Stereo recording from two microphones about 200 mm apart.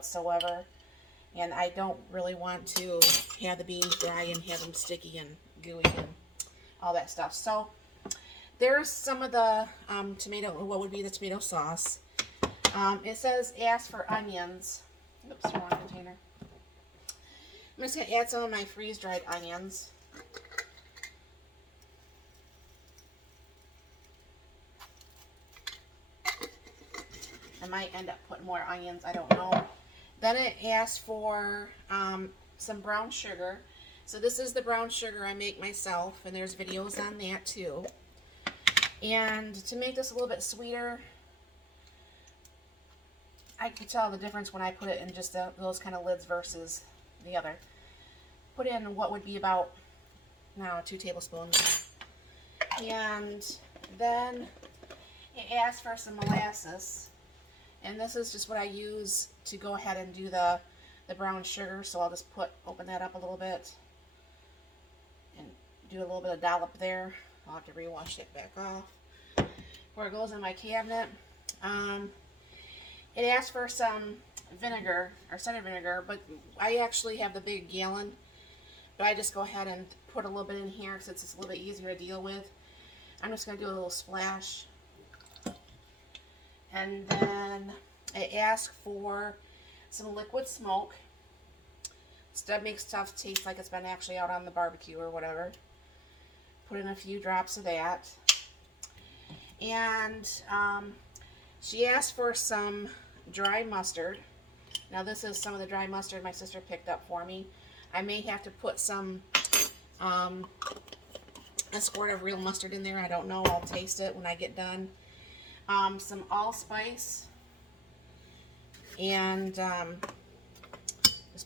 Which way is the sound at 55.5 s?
10° left (ahead or behind).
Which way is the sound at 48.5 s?
10° left (ahead or behind).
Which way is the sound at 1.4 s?
15° left (ahead or behind).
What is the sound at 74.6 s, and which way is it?
Speech, 10° left (ahead or behind).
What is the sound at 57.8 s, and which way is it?
A woman's voice, 10° left (ahead or behind).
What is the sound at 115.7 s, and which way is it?
A woman's voice, 10° left (ahead or behind).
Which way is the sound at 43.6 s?
10° left (ahead or behind).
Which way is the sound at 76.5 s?
25° left (ahead or behind).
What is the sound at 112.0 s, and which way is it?
Speech, 30° left (ahead or behind).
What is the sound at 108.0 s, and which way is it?
Speech, 20° left (ahead or behind).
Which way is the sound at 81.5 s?
20° left (ahead or behind).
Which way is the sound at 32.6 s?
10° left (ahead or behind).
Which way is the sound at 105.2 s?
15° left (ahead or behind).